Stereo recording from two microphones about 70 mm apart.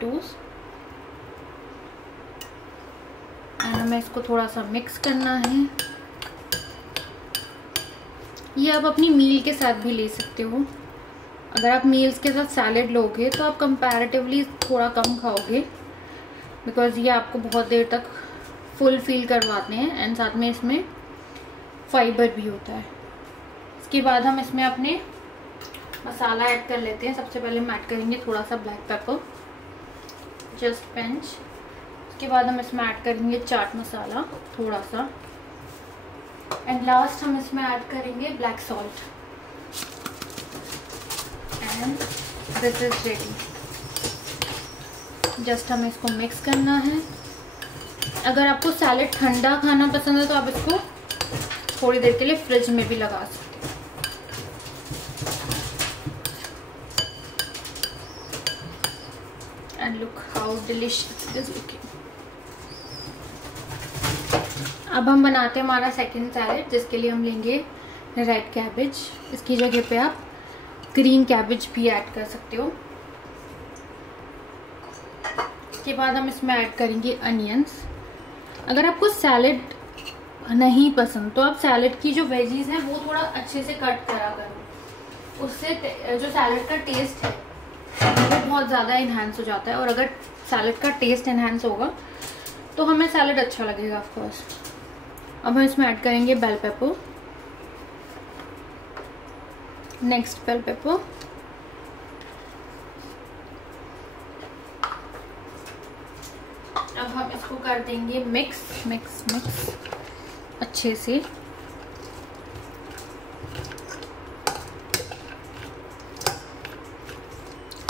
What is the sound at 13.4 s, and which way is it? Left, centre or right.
Speech, left.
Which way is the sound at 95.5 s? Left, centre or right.
Left.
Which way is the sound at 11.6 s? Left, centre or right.
Left.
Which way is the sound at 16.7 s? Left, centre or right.
Left.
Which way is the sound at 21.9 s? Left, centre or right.
Left.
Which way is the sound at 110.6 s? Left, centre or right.
Left.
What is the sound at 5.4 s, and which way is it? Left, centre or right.
Cutlery, centre.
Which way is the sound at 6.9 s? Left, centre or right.
Centre.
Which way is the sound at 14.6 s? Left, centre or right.
Centre.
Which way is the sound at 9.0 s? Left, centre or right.
Left.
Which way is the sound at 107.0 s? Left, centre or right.
Left.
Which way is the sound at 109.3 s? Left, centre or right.
Centre.